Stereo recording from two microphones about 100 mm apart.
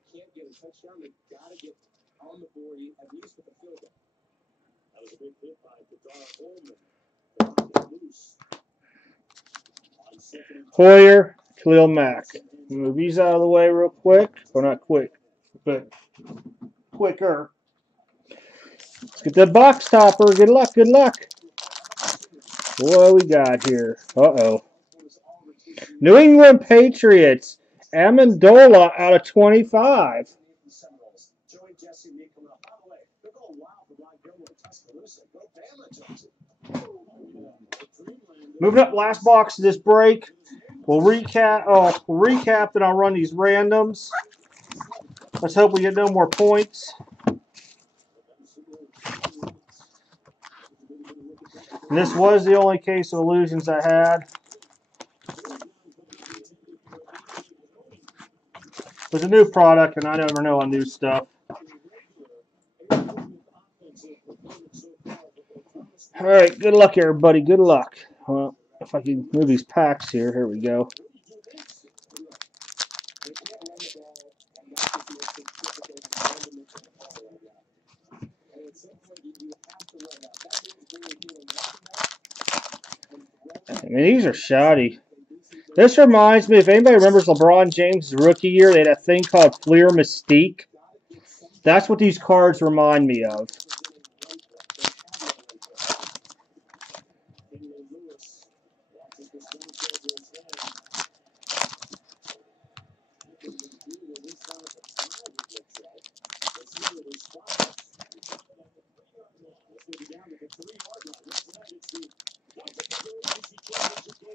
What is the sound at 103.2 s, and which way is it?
Typing, 5° right (ahead or behind).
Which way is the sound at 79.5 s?
Centre (ahead or behind).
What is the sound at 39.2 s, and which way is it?
Speech, 5° right (ahead or behind).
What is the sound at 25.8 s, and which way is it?
Speech, 5° right (ahead or behind).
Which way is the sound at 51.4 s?
Centre (ahead or behind).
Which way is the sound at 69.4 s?
15° right (ahead or behind).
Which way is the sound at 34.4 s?
25° left (ahead or behind).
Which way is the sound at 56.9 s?
5° right (ahead or behind).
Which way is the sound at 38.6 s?
20° right (ahead or behind).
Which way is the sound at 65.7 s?
10° right (ahead or behind).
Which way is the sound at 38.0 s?
45° right (ahead or behind).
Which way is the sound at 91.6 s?
5° right (ahead or behind).